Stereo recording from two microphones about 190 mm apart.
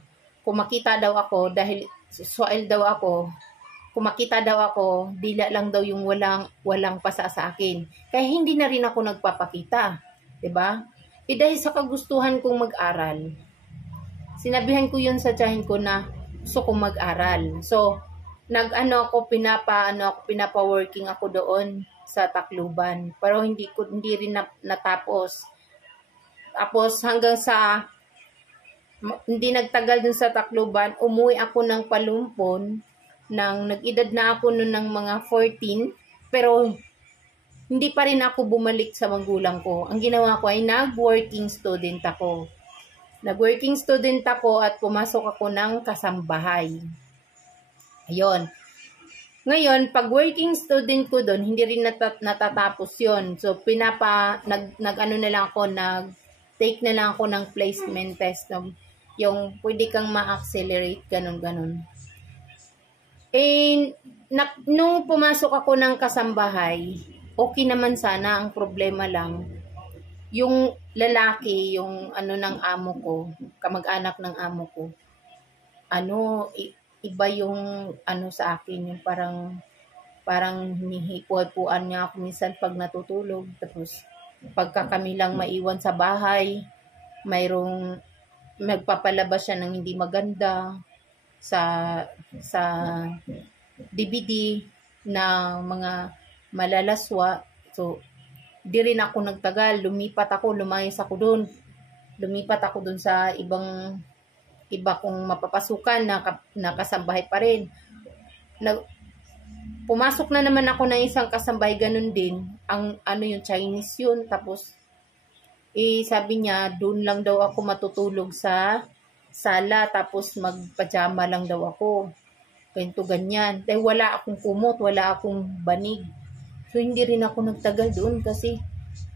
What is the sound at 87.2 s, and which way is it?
A woman's voice, 10° left (ahead or behind).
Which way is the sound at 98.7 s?
10° left (ahead or behind).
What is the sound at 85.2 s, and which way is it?
A woman's voice, 10° left (ahead or behind).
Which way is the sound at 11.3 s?
10° left (ahead or behind).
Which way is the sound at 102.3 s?
10° left (ahead or behind).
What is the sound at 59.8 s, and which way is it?
Speech, 10° left (ahead or behind).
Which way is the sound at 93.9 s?
15° right (ahead or behind).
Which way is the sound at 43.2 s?
10° left (ahead or behind).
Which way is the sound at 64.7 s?
10° left (ahead or behind).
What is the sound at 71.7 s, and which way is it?
A woman's voice, 10° left (ahead or behind).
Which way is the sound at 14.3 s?
10° left (ahead or behind).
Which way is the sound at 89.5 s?
10° left (ahead or behind).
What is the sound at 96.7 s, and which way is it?
A woman's voice, 10° left (ahead or behind).